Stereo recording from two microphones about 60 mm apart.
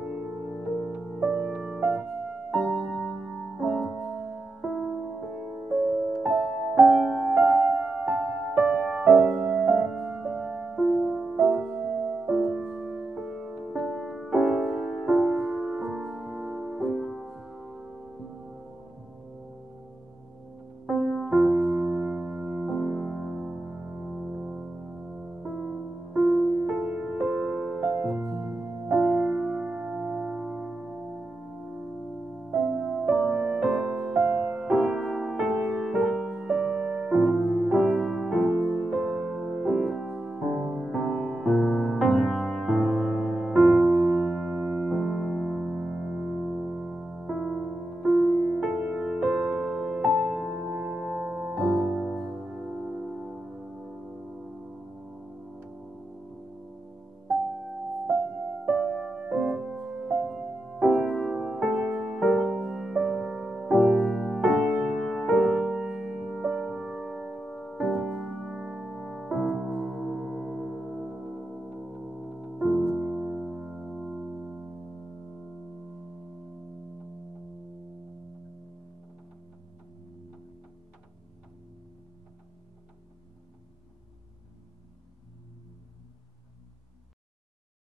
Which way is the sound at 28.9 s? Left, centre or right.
Centre.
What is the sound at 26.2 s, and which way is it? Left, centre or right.
Music, centre.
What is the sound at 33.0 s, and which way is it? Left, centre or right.
Music, centre.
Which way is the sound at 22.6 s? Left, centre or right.
Centre.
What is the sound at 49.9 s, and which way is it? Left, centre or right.
Music, right.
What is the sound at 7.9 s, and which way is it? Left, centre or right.
Music, centre.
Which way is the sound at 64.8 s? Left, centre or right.
Centre.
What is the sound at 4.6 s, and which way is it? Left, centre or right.
Music, centre.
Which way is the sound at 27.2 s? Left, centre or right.
Centre.